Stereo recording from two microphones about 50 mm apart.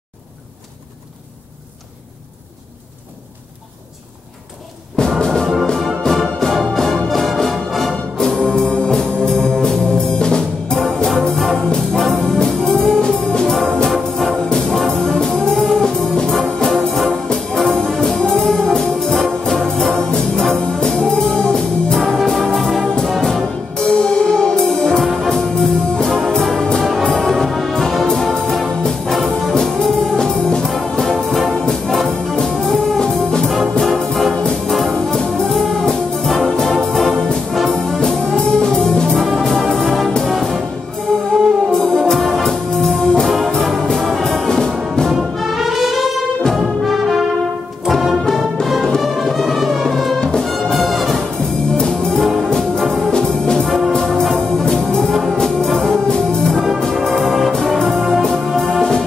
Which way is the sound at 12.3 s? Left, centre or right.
Centre.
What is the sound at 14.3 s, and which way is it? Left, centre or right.
Music, centre.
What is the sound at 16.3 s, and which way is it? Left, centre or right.
Brass instrument, centre.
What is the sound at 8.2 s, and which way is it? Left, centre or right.
Music, centre.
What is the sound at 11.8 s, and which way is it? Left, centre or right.
Brass instrument, centre.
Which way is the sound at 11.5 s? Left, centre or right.
Centre.